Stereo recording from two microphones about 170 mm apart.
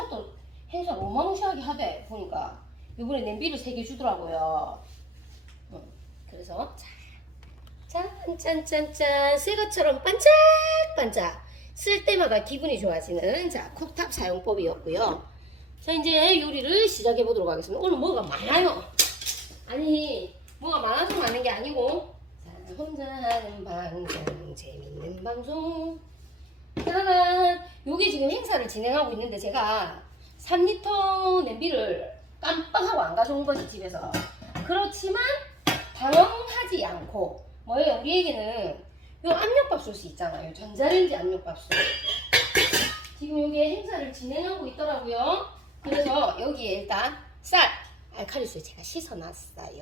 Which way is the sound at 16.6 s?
50° right (ahead or behind).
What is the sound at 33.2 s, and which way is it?
Speech, 10° right (ahead or behind).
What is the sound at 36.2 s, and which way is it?
A woman's voice, 30° right (ahead or behind).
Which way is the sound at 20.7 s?
45° right (ahead or behind).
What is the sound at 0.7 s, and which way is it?
A woman's voice, 30° right (ahead or behind).